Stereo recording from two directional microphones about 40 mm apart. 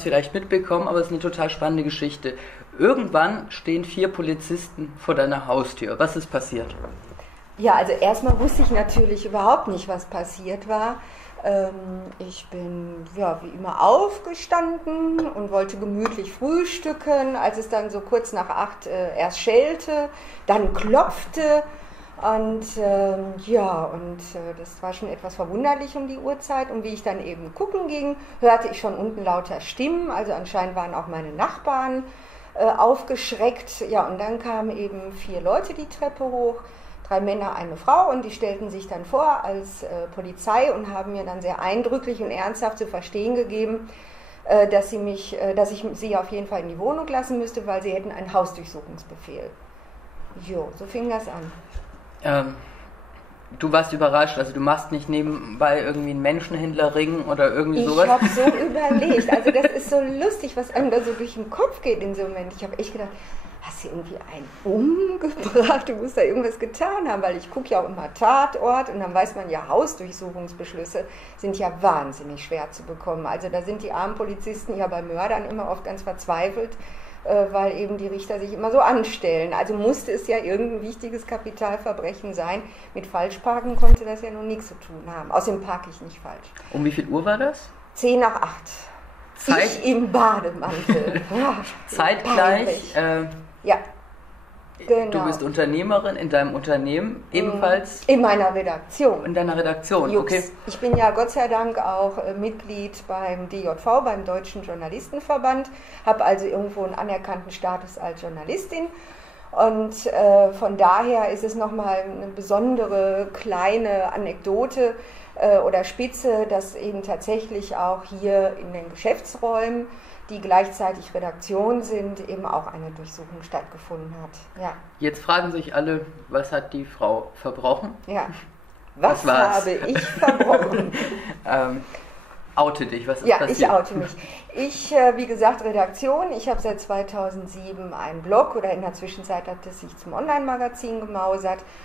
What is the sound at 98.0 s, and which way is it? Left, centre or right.
A woman's voice, right.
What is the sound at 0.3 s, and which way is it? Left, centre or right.
Speech, centre.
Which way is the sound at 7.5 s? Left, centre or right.
Right.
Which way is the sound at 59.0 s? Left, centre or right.
Right.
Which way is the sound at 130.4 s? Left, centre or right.
Left.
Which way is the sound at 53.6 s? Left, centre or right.
Left.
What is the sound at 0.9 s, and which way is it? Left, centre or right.
A man's voice, left.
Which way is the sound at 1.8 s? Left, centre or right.
Left.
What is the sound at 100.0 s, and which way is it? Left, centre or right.
A woman's voice, centre.